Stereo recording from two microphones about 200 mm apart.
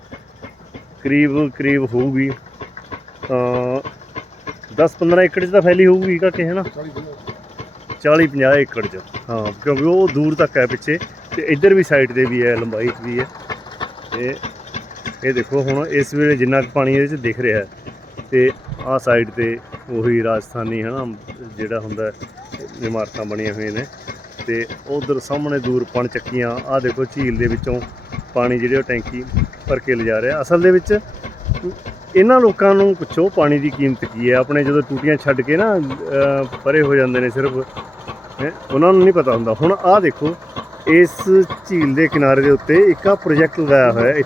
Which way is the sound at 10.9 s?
35° left (ahead or behind).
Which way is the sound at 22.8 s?
55° left (ahead or behind).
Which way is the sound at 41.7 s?
Centre (ahead or behind).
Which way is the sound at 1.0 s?
5° right (ahead or behind).